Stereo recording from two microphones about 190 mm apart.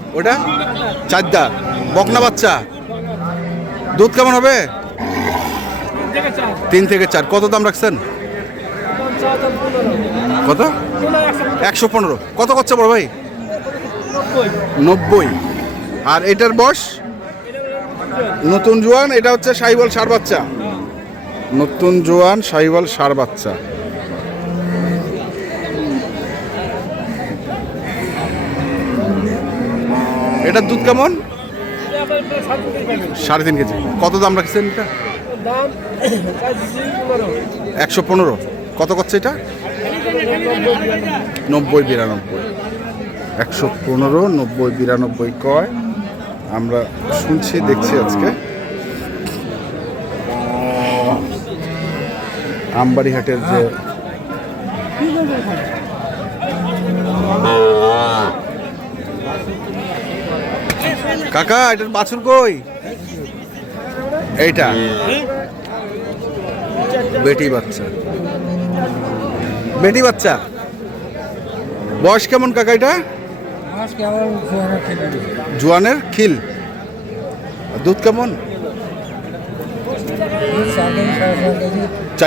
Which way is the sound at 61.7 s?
Centre (ahead or behind).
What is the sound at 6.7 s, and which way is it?
Speech, centre (ahead or behind).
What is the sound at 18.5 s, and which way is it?
Speech, 5° left (ahead or behind).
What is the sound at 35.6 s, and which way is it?
Speech, 40° left (ahead or behind).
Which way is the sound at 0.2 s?
Centre (ahead or behind).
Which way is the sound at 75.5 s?
Centre (ahead or behind).